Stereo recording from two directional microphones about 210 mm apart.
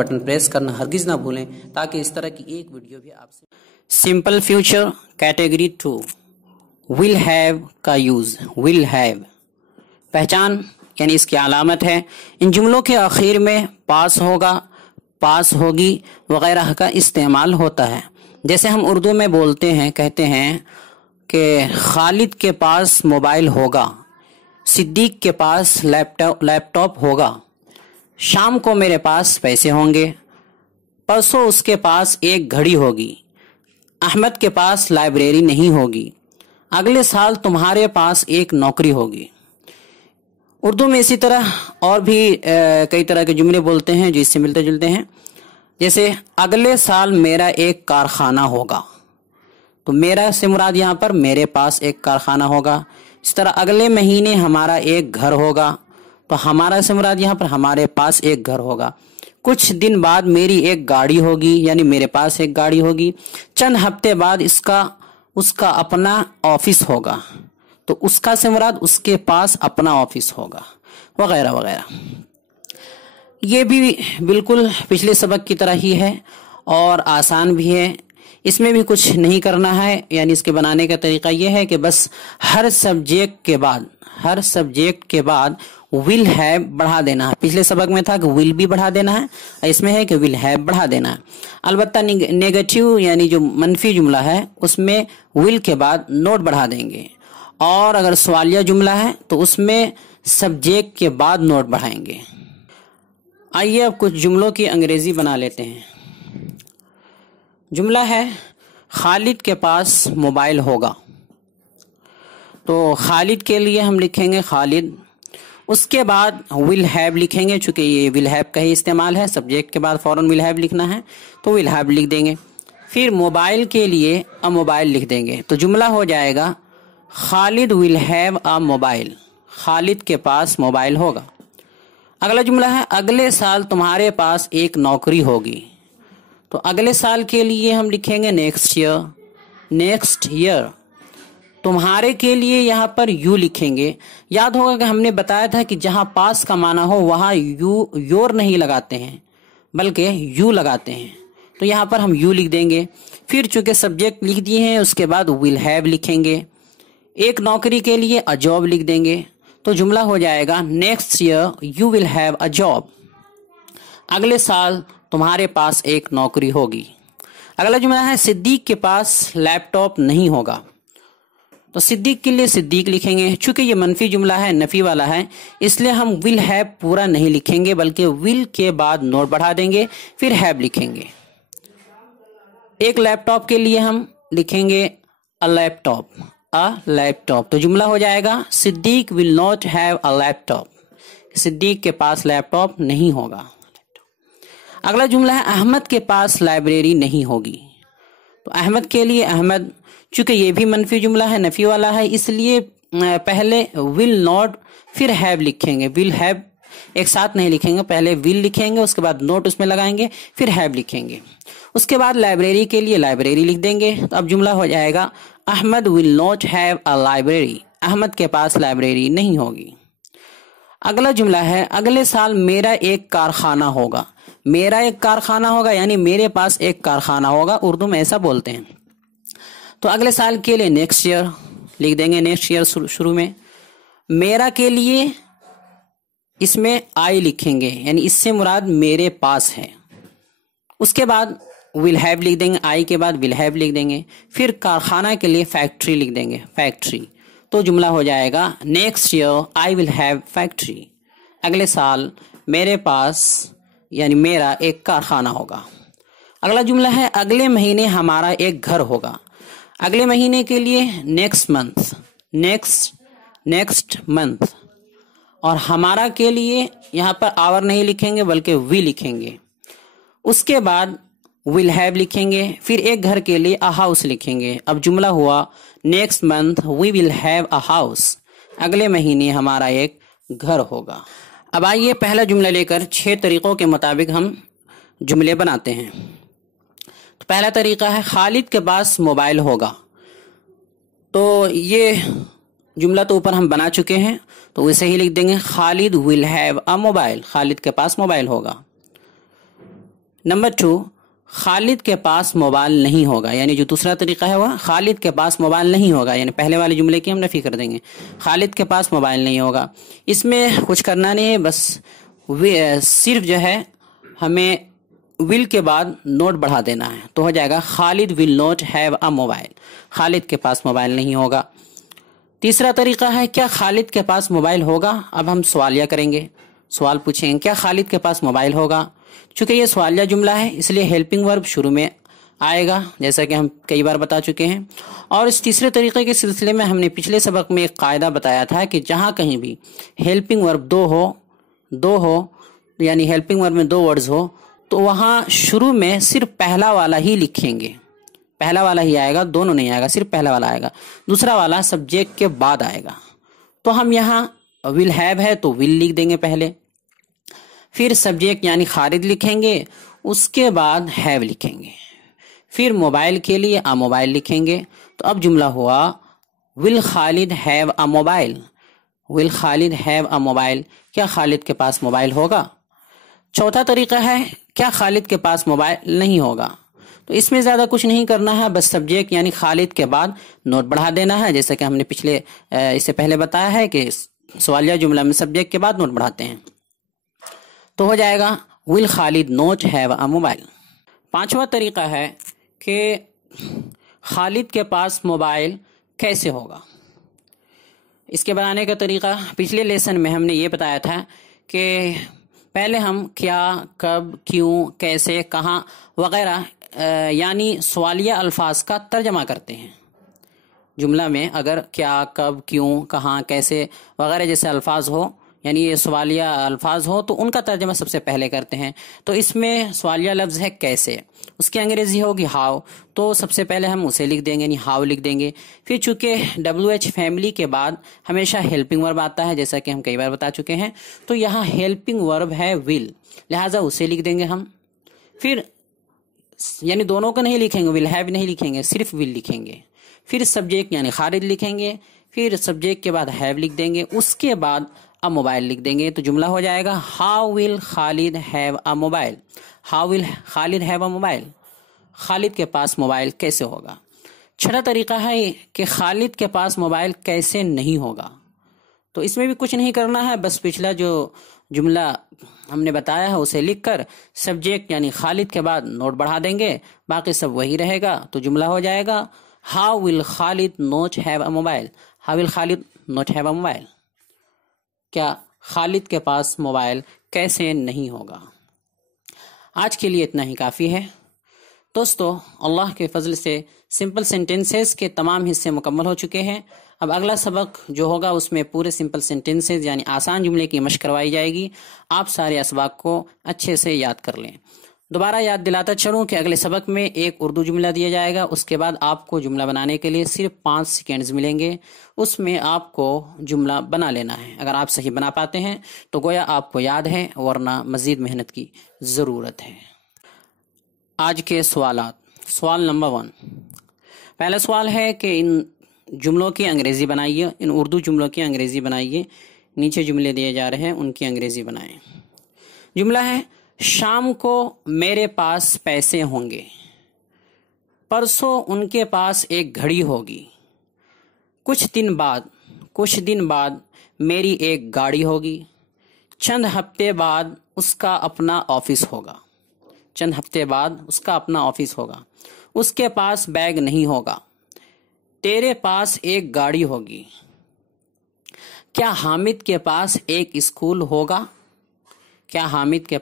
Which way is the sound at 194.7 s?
45° left (ahead or behind).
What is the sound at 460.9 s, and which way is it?
Speech, 30° left (ahead or behind).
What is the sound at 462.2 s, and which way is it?
Speech, 25° left (ahead or behind).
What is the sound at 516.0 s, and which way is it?
Speech, 40° left (ahead or behind).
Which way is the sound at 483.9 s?
30° left (ahead or behind).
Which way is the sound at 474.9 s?
25° left (ahead or behind).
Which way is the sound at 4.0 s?
40° left (ahead or behind).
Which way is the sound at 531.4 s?
35° left (ahead or behind).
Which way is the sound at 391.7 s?
35° left (ahead or behind).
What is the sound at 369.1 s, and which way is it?
A woman's voice, 35° left (ahead or behind).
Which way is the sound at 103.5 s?
40° left (ahead or behind).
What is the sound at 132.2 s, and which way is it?
Speech, 35° left (ahead or behind).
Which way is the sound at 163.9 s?
35° left (ahead or behind).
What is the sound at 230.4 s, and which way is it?
Speech, 35° left (ahead or behind).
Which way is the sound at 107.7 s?
25° left (ahead or behind).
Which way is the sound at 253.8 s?
35° left (ahead or behind).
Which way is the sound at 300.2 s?
35° left (ahead or behind).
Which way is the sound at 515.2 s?
25° left (ahead or behind).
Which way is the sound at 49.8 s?
35° left (ahead or behind).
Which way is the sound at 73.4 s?
40° left (ahead or behind).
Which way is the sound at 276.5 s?
35° left (ahead or behind).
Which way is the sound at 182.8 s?
40° left (ahead or behind).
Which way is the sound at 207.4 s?
40° left (ahead or behind).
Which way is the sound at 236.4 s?
40° left (ahead or behind).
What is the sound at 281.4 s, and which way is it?
Speech, 40° left (ahead or behind).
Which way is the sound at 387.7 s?
40° left (ahead or behind).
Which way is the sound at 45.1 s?
35° left (ahead or behind).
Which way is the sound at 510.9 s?
40° left (ahead or behind).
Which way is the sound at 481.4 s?
30° left (ahead or behind).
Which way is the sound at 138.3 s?
40° left (ahead or behind).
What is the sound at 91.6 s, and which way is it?
Speech, 35° left (ahead or behind).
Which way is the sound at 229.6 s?
35° left (ahead or behind).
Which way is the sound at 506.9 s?
35° left (ahead or behind).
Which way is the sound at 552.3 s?
40° left (ahead or behind).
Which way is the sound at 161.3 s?
35° left (ahead or behind).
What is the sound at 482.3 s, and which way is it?
Speech, 35° left (ahead or behind).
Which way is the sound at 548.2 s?
35° left (ahead or behind).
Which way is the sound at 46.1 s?
40° left (ahead or behind).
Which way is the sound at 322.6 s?
35° left (ahead or behind).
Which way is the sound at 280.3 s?
25° left (ahead or behind).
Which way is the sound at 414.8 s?
35° left (ahead or behind).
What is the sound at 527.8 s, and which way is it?
Speech, 35° left (ahead or behind).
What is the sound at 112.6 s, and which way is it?
A man's voice, 35° left (ahead or behind).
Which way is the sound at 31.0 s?
35° left (ahead or behind).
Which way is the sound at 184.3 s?
35° left (ahead or behind).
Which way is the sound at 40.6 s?
35° left (ahead or behind).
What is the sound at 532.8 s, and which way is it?
Speech, 35° left (ahead or behind).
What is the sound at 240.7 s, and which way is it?
Speech, 35° left (ahead or behind).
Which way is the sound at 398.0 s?
35° left (ahead or behind).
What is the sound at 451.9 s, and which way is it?
Speech, 30° left (ahead or behind).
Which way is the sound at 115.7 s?
40° left (ahead or behind).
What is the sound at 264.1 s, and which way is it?
Speech, 30° left (ahead or behind).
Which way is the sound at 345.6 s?
35° left (ahead or behind).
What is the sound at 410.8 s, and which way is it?
Speech, 35° left (ahead or behind).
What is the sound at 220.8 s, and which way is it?
A woman's voice, 40° left (ahead or behind).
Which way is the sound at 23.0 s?
40° left (ahead or behind).